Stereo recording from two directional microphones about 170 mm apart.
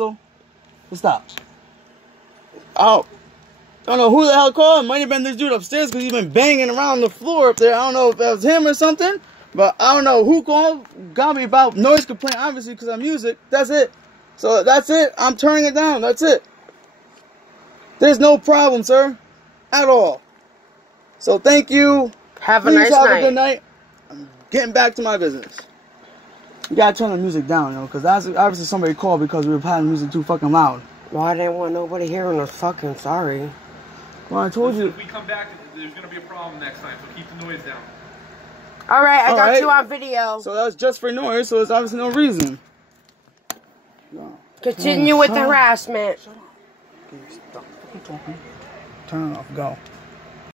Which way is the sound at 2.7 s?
30° right (ahead or behind).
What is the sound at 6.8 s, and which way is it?
Speech, 25° right (ahead or behind).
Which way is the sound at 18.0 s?
20° right (ahead or behind).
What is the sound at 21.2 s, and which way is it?
A man's voice, 20° right (ahead or behind).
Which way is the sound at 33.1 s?
35° right (ahead or behind).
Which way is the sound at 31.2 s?
35° right (ahead or behind).